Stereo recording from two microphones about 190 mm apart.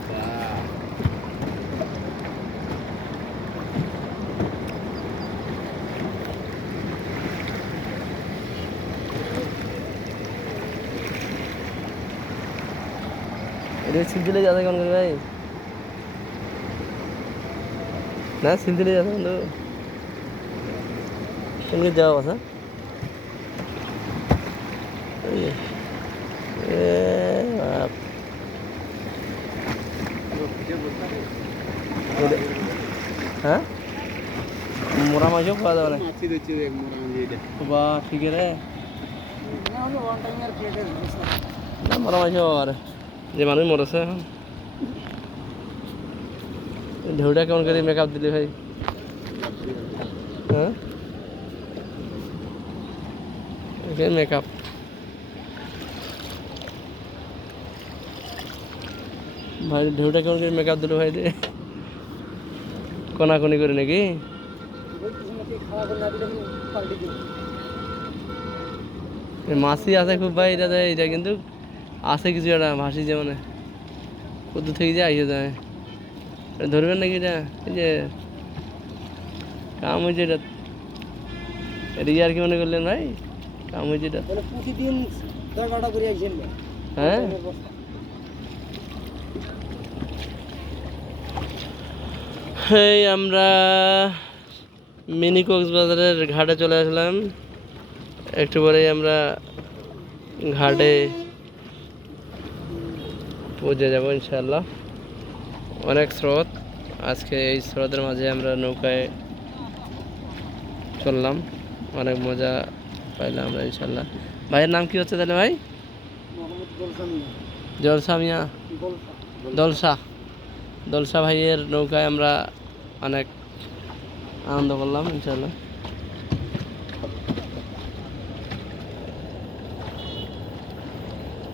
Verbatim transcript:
এটা সিলসিলে যাতে কোন করে ভাই না সিলসিলে যাতে বন্ধু কোন যাও আছে এ বাপ হ্যাঁ মোরা মাছও খাওয়া যাবে না মাছি দিচ্ছে এক মোরা দিয়ে বাহ ঠিক রে না হলো ওয়ান টাইম এর প্লেটে না মোরা মাছও আর যে মানুষ মরেছে এখন ঢেউটা কেমন করে মেকআপ দিলি ভাই হ্যাঁ মেকআপ ভাই ঢেউটা কেমন করে মেকআপ দিল ভাই রে কোনাকুনি করে নাকি মাছি আছে খুব ভাই এটা এটা কিন্তু আছে কিছু একটা ভাসি যে মানে কত থেকে যে আইসে যায় ধরবেন নাকি এটা এই যে কাম হয়েছে এটা এটা আর কি মনে করলেন ভাই কাম হয়েছে এটা প্রতিদিন হ্যাঁ এই আমরা মিনি কক্সবাজারের ঘাটে চলে আসলাম একটু পরেই আমরা ঘাটে পৌঁছে যাব ইনশাআল্লাহ অনেক স্রোত আজকে এই স্রোতের মাঝে আমরা নৌকায় চললাম অনেক মজা পাইলাম আমরা ইনশাআল্লাহ ভাইয়ের নাম কি হচ্ছে তাহলে ভাই জলসা মিয়া দলসা দলসা ভাইয়ের নৌকায় আমরা অনেক আনন্দ করলাম ইনশাআল্লাহ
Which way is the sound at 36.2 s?
45° right (ahead or behind).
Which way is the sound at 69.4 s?
15° left (ahead or behind).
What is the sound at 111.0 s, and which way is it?
Speech, 15° left (ahead or behind).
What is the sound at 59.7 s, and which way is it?
Speech, 20° left (ahead or behind).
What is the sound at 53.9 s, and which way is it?
Speech, 20° left (ahead or behind).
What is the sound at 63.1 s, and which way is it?
A man's voice, 15° left (ahead or behind).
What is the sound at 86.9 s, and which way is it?
Speech, 5° left (ahead or behind).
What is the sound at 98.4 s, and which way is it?
Speech, 15° left (ahead or behind).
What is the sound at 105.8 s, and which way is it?
Speech, 15° left (ahead or behind).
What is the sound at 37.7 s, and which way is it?
Speech, 40° left (ahead or behind).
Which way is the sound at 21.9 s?
25° left (ahead or behind).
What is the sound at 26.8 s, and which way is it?
Vehicle, 20° left (ahead or behind).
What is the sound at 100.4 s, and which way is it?
Speech, 15° left (ahead or behind).